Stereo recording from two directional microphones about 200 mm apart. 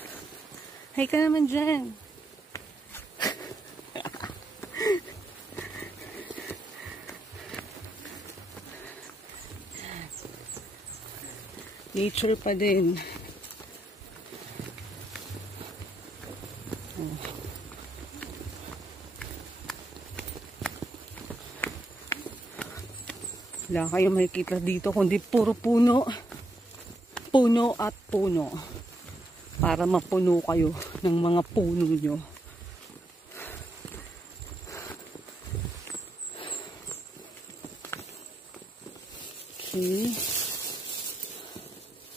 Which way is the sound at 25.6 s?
20° left (ahead or behind).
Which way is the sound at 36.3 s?
25° left (ahead or behind).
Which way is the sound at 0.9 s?
10° left (ahead or behind).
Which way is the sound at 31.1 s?
25° left (ahead or behind).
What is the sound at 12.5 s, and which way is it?
Speech, 50° left (ahead or behind).